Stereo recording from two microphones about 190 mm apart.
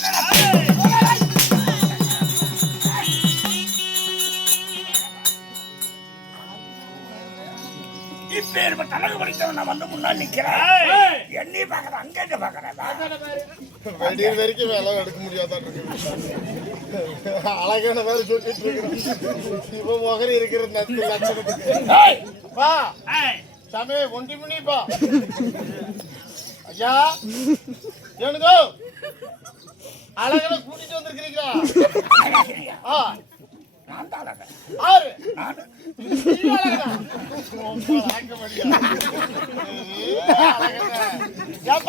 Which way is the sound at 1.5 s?
Centre (ahead or behind).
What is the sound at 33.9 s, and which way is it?
Speech, 20° right (ahead or behind).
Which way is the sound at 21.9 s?
25° right (ahead or behind).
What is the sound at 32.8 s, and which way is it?
Speech, centre (ahead or behind).